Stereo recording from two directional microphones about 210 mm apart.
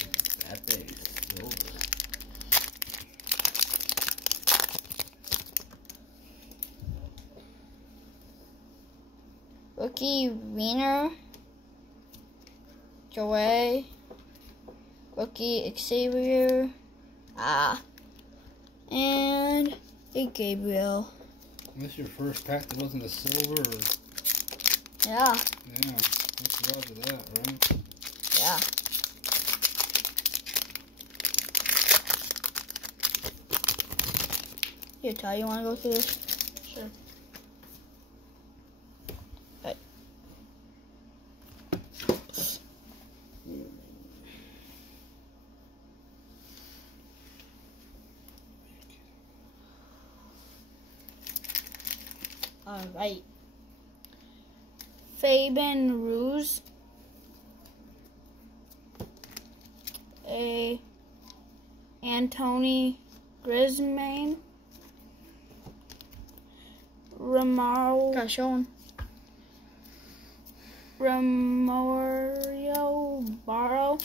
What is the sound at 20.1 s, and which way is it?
A woman's voice, 20° left (ahead or behind).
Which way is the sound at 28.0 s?
5° left (ahead or behind).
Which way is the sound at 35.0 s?
10° left (ahead or behind).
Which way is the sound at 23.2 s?
10° left (ahead or behind).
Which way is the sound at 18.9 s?
20° left (ahead or behind).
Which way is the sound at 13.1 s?
Centre (ahead or behind).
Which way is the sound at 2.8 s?
10° left (ahead or behind).